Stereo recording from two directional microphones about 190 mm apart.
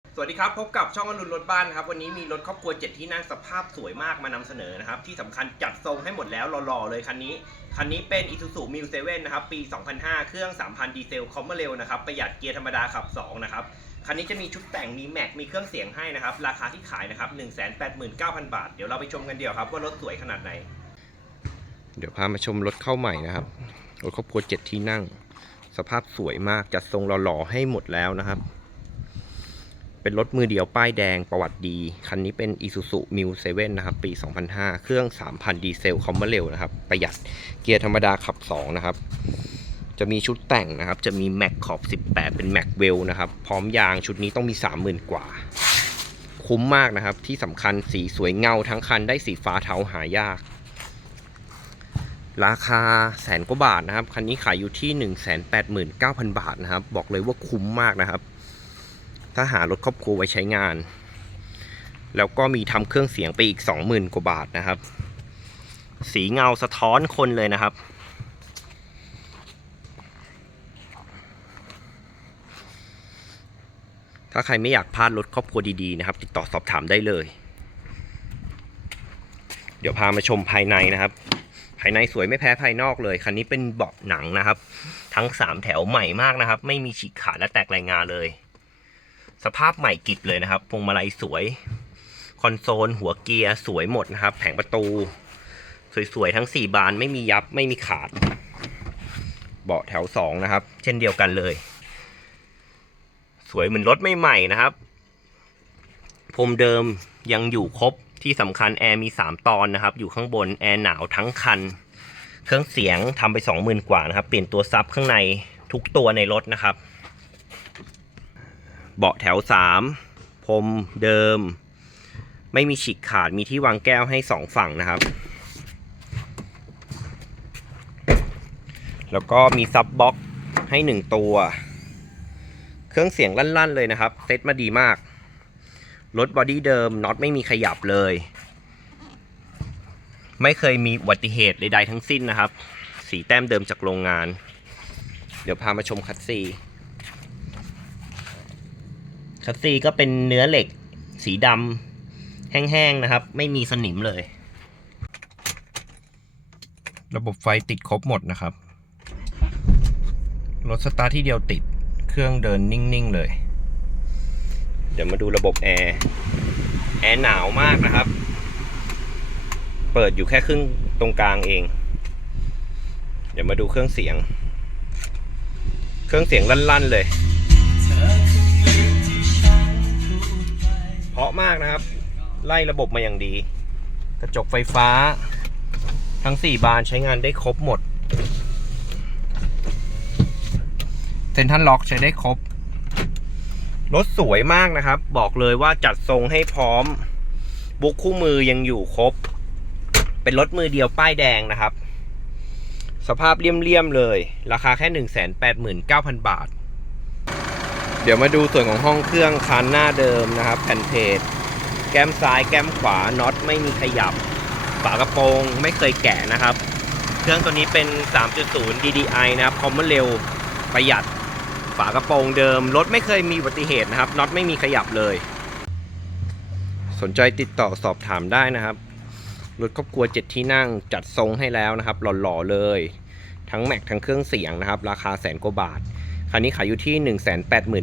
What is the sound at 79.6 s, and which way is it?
Speech, 10° right (ahead or behind).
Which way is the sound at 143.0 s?
Centre (ahead or behind).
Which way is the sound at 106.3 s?
Centre (ahead or behind).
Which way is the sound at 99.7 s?
Centre (ahead or behind).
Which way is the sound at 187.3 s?
5° left (ahead or behind).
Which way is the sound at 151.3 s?
35° right (ahead or behind).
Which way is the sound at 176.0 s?
Centre (ahead or behind).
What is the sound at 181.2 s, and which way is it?
Speech, 15° left (ahead or behind).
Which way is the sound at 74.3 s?
5° right (ahead or behind).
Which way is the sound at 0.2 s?
5° left (ahead or behind).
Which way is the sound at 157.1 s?
Centre (ahead or behind).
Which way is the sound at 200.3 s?
5° right (ahead or behind).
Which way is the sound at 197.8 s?
Centre (ahead or behind).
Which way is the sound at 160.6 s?
5° right (ahead or behind).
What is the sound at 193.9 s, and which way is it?
Speech, 20° right (ahead or behind).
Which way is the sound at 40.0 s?
5° left (ahead or behind).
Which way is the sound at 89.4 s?
5° left (ahead or behind).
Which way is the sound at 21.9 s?
5° right (ahead or behind).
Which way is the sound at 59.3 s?
15° right (ahead or behind).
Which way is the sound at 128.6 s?
Centre (ahead or behind).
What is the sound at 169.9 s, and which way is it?
Speech, 10° right (ahead or behind).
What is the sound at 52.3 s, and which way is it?
Speech, 15° right (ahead or behind).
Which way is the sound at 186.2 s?
10° left (ahead or behind).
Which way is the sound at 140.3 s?
Centre (ahead or behind).